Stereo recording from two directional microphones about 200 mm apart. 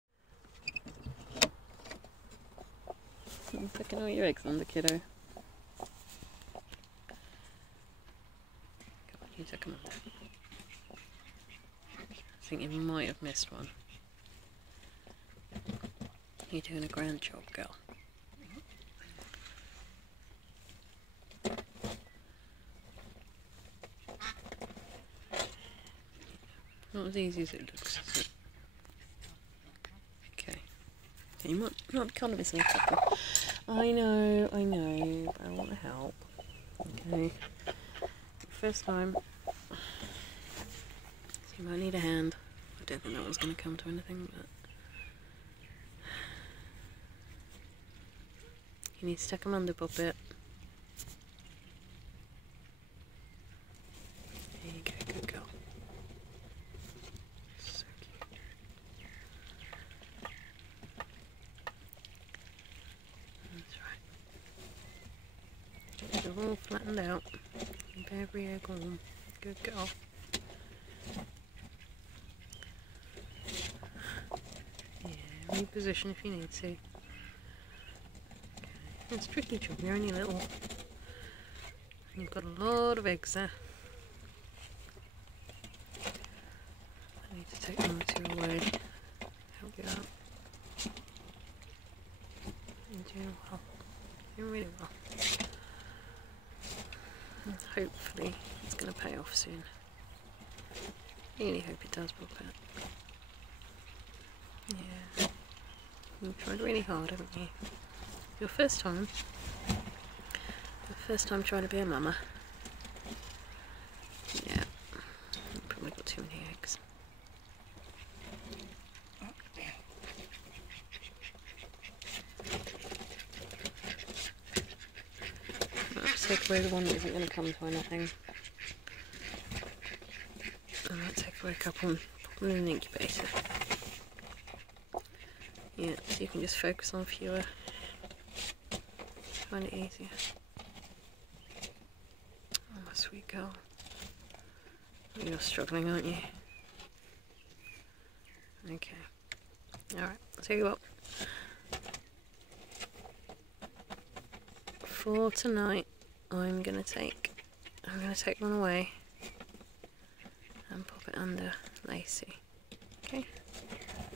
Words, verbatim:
I'm picking all your eggs on the kiddo. Come on, you took them on. I think you might have missed one. You're doing a grand job, girl. Not as easy as it looks, is it? Okay. You might not kind of missing a couple. I know, I know, but I want to help. Okay. First time. So you might need a hand. I don't think that one's going to come to anything, but you need to tuck them under, Puppet. There you go, good girl. So cute. That's right. Get it all flattened out. Keep every egg warm. Good girl. Yeah, reposition if you need to. It's a tricky job, you're only little. You've got a lot of eggs there. I need to take one or two away. Help you out. You're doing well. You're really well. And hopefully it's going to pay off soon. Really hope it does, Puppet. Yeah. You've tried really hard, haven't you? Your first time, your first time trying to be a mama. Yeah, you probably got too many eggs. Let's take away the one that isn't going to come to anything. I might take away a couple and put them in an incubator. Yeah, so you can just focus on fewer. Find it easier. Oh, my sweet girl. You're struggling, aren't you? Okay. Alright, I'll tell you what. For tonight, I'm gonna take I'm gonna take one away and pop it under Lacey. Okay?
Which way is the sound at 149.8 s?
5° right (ahead or behind).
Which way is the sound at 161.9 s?
5° right (ahead or behind).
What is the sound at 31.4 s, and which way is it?
Speech, 10° right (ahead or behind).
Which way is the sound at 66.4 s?
10° right (ahead or behind).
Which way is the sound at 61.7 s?
20° left (ahead or behind).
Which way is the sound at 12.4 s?
5° right (ahead or behind).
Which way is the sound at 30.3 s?
5° right (ahead or behind).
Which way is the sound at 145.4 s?
5° right (ahead or behind).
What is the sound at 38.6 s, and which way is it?
Speech, 30° right (ahead or behind).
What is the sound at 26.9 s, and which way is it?
Speech, 5° right (ahead or behind).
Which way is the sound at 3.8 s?
10° right (ahead or behind).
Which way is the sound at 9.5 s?
5° right (ahead or behind).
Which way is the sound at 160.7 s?
5° right (ahead or behind).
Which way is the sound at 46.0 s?
5° right (ahead or behind).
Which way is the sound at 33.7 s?
25° right (ahead or behind).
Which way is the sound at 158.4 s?
15° right (ahead or behind).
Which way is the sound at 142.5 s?
5° right (ahead or behind).